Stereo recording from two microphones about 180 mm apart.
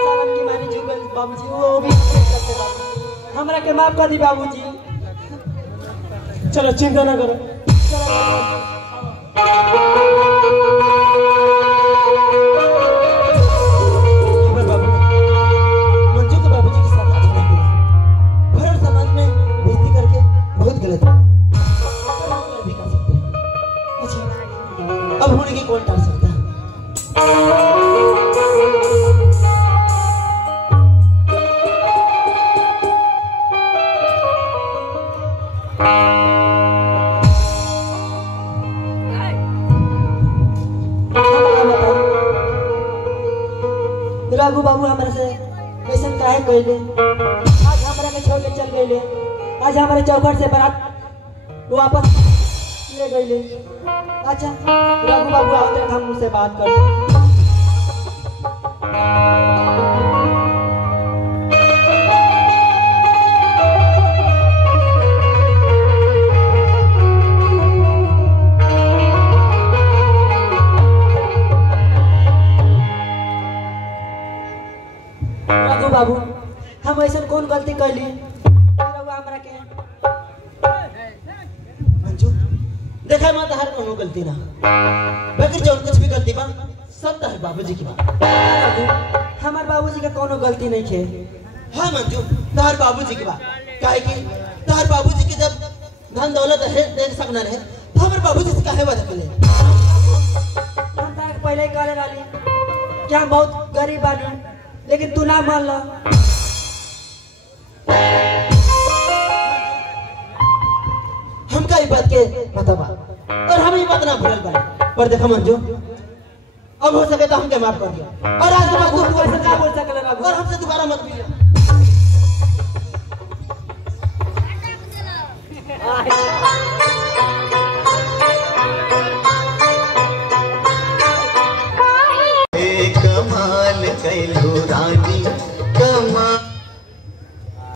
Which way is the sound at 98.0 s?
40° left (ahead or behind).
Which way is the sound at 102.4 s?
35° left (ahead or behind).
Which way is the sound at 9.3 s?
35° left (ahead or behind).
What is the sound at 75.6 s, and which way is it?
Music, 35° left (ahead or behind).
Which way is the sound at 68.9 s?
35° left (ahead or behind).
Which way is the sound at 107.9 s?
35° left (ahead or behind).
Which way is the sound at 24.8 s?
35° left (ahead or behind).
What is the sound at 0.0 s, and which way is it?
Music, 35° left (ahead or behind).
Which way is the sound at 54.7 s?
35° left (ahead or behind).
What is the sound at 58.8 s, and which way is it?
Music, 35° left (ahead or behind).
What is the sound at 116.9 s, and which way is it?
Speech, 35° left (ahead or behind).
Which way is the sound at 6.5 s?
35° left (ahead or behind).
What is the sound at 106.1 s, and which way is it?
Music, 40° left (ahead or behind).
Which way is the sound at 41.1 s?
35° left (ahead or behind).